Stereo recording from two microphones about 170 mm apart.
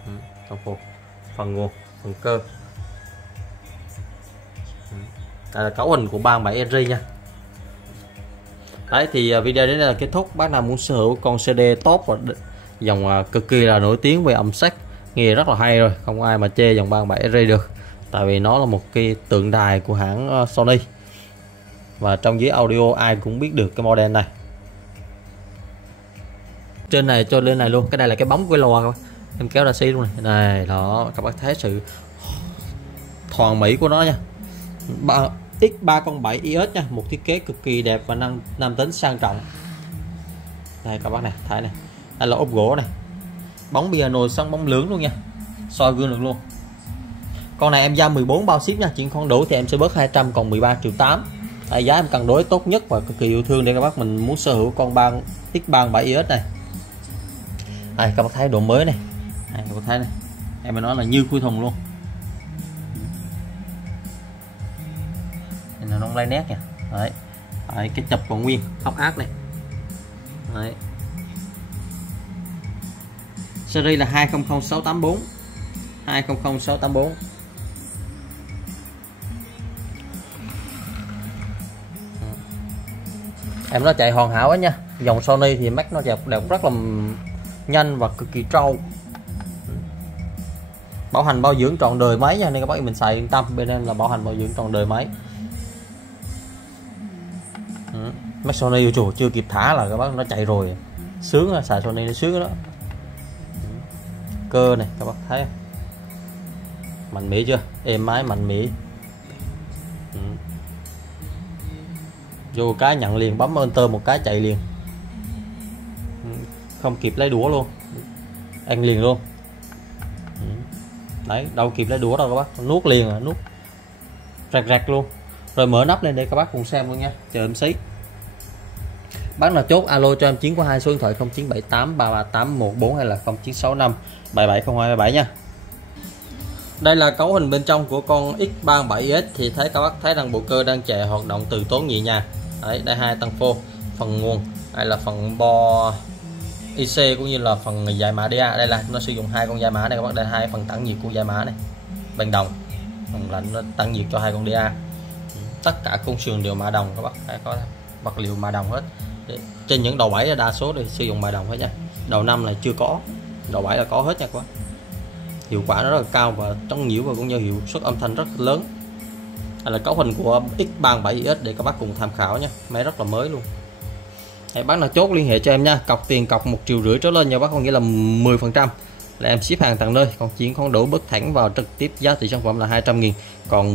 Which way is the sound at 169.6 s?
35° right (ahead or behind).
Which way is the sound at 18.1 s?
55° right (ahead or behind).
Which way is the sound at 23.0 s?
45° right (ahead or behind).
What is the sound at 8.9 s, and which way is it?
Speech, 35° right (ahead or behind).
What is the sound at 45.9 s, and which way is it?
Speech, 30° right (ahead or behind).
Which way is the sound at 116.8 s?
35° right (ahead or behind).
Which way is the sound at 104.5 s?
25° right (ahead or behind).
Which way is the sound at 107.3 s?
30° right (ahead or behind).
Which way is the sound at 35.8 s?
35° right (ahead or behind).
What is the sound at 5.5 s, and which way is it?
Speech, 20° right (ahead or behind).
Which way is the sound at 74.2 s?
70° right (ahead or behind).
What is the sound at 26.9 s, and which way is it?
A man's voice, 65° right (ahead or behind).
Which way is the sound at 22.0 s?
50° right (ahead or behind).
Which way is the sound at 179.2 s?
55° right (ahead or behind).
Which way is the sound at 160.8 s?
45° right (ahead or behind).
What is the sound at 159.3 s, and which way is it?
Speech, 35° right (ahead or behind).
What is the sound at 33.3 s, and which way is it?
Speech, 75° right (ahead or behind).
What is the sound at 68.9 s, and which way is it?
Speech, centre (ahead or behind).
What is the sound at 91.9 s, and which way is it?
Speech, 20° right (ahead or behind).